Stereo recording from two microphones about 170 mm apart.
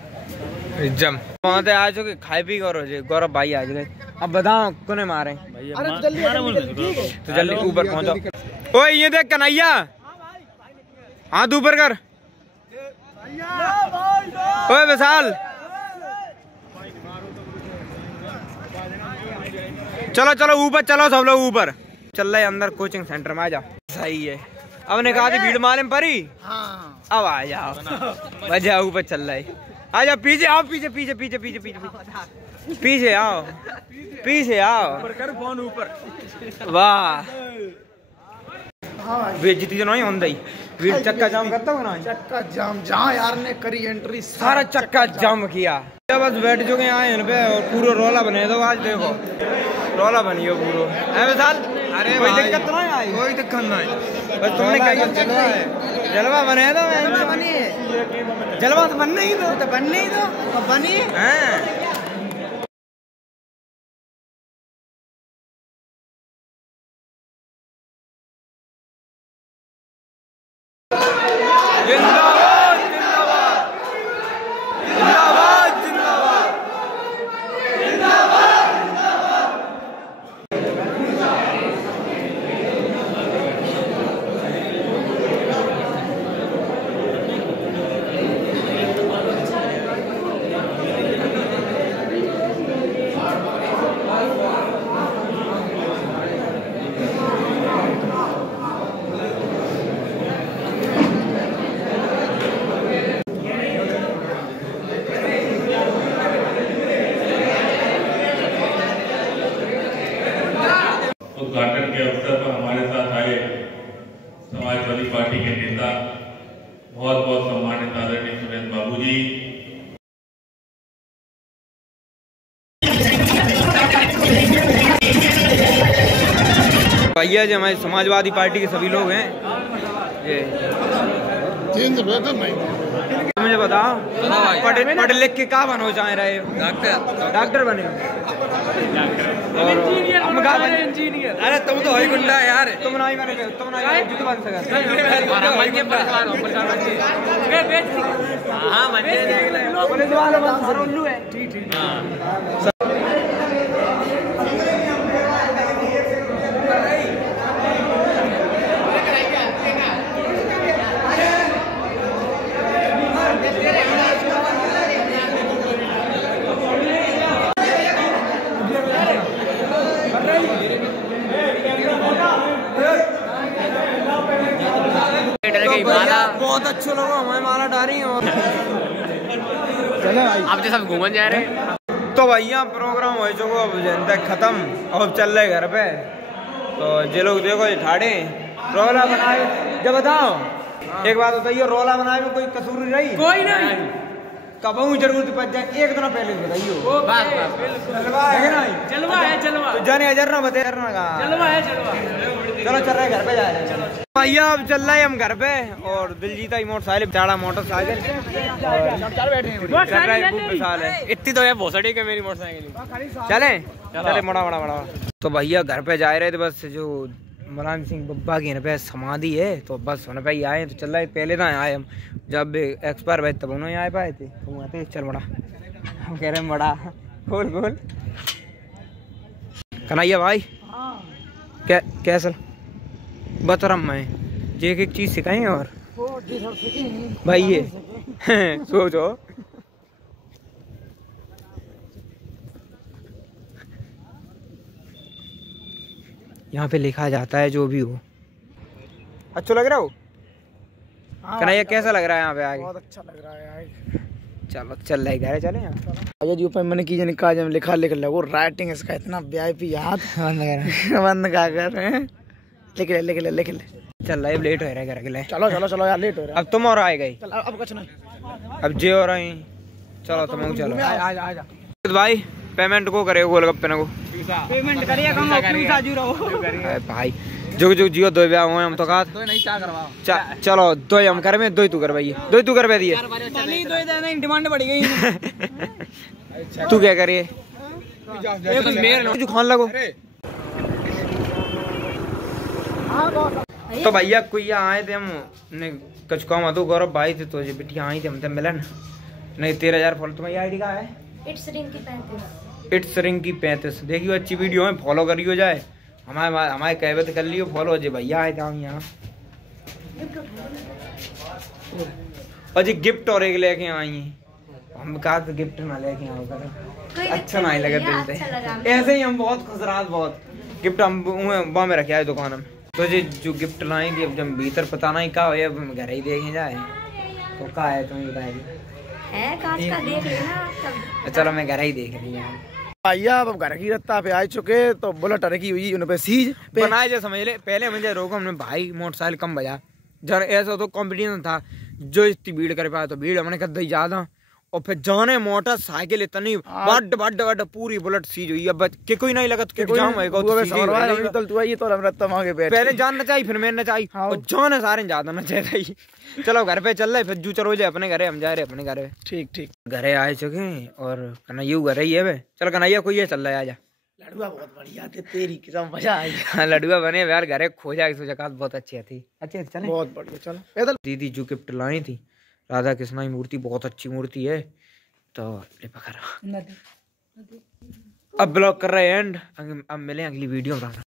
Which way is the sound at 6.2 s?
30° right (ahead or behind).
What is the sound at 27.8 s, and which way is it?
Speech, 25° right (ahead or behind).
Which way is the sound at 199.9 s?
10° left (ahead or behind).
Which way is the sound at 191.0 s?
10° right (ahead or behind).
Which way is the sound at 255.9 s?
25° right (ahead or behind).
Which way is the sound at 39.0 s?
10° right (ahead or behind).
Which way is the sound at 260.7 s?
10° right (ahead or behind).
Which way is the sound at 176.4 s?
20° right (ahead or behind).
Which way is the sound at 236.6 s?
80° right.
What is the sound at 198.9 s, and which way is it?
A man's voice, 5° right (ahead or behind).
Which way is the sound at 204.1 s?
10° right (ahead or behind).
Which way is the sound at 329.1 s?
20° right (ahead or behind).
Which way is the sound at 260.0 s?
35° right (ahead or behind).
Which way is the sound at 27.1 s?
10° right (ahead or behind).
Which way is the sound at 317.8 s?
20° right (ahead or behind).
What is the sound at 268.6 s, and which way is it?
Speech, 5° right (ahead or behind).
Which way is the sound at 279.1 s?
30° right (ahead or behind).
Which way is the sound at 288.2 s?
85° right.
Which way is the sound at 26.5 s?
25° right (ahead or behind).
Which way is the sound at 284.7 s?
10° right (ahead or behind).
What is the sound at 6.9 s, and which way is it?
Speech, 5° right (ahead or behind).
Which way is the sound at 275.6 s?
15° left (ahead or behind).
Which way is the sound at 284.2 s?
20° right (ahead or behind).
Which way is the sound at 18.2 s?
45° left (ahead or behind).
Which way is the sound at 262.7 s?
10° right (ahead or behind).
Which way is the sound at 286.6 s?
35° right (ahead or behind).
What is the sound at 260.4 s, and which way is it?
Speech, 60° right (ahead or behind).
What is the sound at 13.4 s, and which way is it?
Speech, 15° left (ahead or behind).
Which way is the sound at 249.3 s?
10° right (ahead or behind).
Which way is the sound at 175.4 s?
Centre (ahead or behind).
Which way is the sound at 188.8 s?
10° right (ahead or behind).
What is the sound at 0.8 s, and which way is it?
Speech, 5° right (ahead or behind).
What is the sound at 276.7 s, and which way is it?
Speech, 5° right (ahead or behind).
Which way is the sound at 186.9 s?
5° right (ahead or behind).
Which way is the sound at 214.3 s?
5° right (ahead or behind).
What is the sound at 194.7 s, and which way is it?
A man's voice, 5° right (ahead or behind).